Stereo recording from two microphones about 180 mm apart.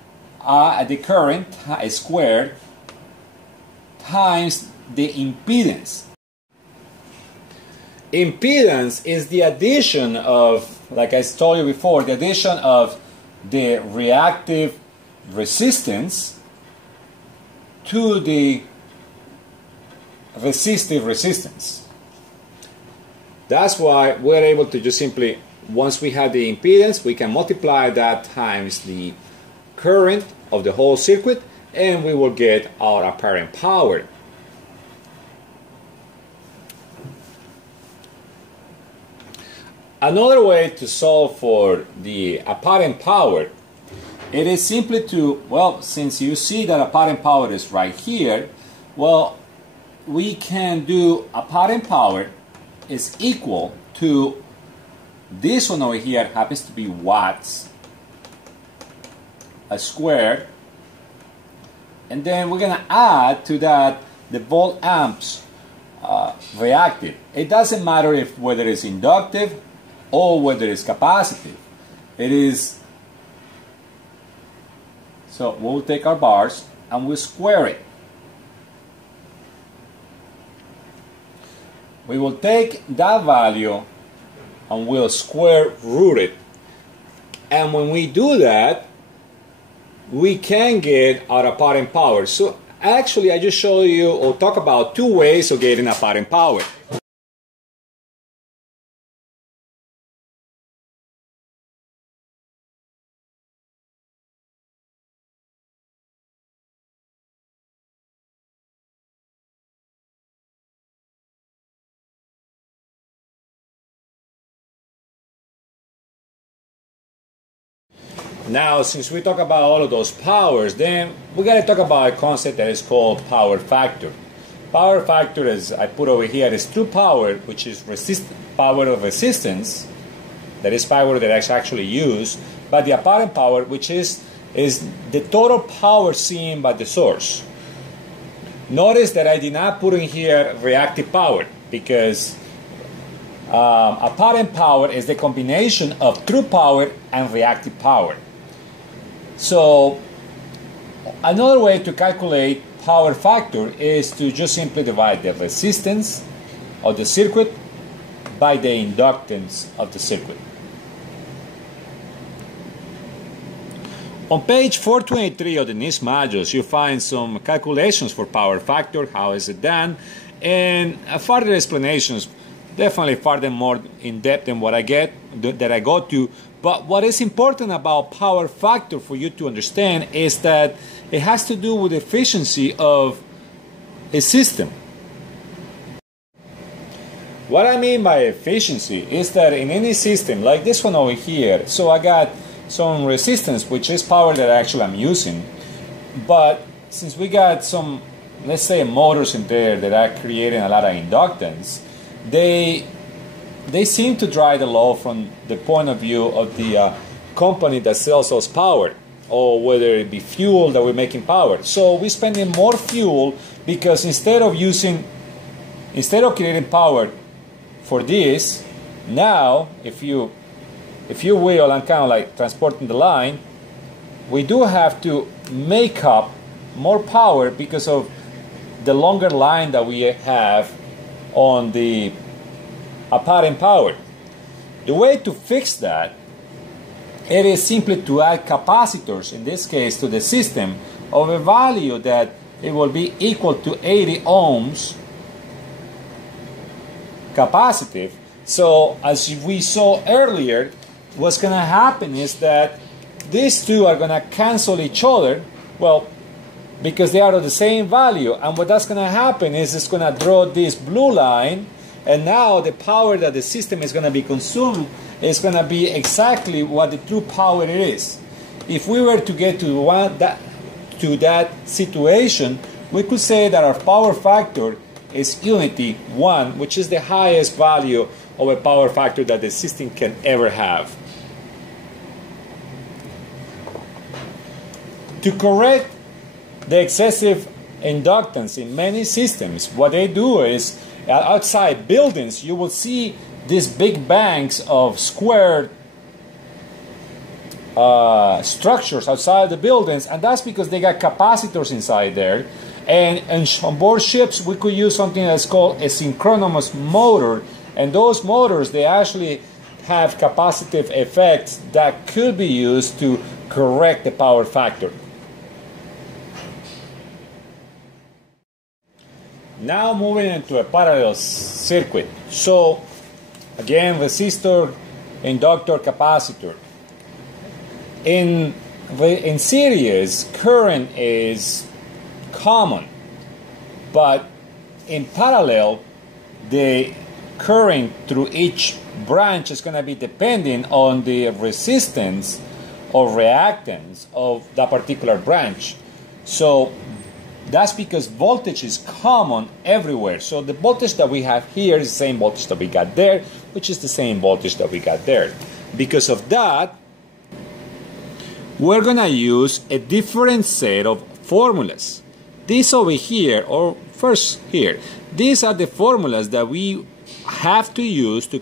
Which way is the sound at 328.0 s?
45° left (ahead or behind).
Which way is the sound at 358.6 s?
35° left (ahead or behind).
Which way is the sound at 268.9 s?
30° left (ahead or behind).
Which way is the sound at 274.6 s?
25° left (ahead or behind).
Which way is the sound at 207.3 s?
40° left (ahead or behind).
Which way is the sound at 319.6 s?
45° left (ahead or behind).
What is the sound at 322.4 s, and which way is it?
Speech, 50° left (ahead or behind).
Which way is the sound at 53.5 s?
25° left (ahead or behind).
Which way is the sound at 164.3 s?
40° left (ahead or behind).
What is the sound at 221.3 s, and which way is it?
Speech, 30° left (ahead or behind).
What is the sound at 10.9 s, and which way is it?
Speech, 35° left (ahead or behind).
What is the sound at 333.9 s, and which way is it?
Speech, 45° left (ahead or behind).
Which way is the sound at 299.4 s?
30° left (ahead or behind).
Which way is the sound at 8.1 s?
55° left (ahead or behind).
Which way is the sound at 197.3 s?
30° left (ahead or behind).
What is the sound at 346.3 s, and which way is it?
Speech, 40° left (ahead or behind).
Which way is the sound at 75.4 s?
20° left (ahead or behind).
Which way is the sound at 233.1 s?
35° left (ahead or behind).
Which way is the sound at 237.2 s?
30° left (ahead or behind).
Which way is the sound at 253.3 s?
40° left (ahead or behind).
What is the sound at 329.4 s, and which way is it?
Speech, 45° left (ahead or behind).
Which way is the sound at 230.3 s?
40° left (ahead or behind).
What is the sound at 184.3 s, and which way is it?
Speech, 30° left (ahead or behind).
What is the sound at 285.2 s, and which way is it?
A man's voice, 45° left (ahead or behind).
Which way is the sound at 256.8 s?
30° left (ahead or behind).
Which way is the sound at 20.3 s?
35° left (ahead or behind).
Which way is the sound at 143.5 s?
45° left (ahead or behind).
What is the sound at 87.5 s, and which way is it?
Speech, 50° left (ahead or behind).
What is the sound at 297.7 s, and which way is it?
A man's voice, 35° left (ahead or behind).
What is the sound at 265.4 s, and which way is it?
Speech, 45° left (ahead or behind).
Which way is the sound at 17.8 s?
35° left (ahead or behind).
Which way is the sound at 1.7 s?
35° left (ahead or behind).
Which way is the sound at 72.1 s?
25° left (ahead or behind).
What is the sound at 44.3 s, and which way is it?
Speech, 25° left (ahead or behind).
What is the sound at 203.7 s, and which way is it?
Speech, 30° left (ahead or behind).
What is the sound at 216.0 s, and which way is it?
Speech, 30° left (ahead or behind).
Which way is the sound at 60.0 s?
25° left (ahead or behind).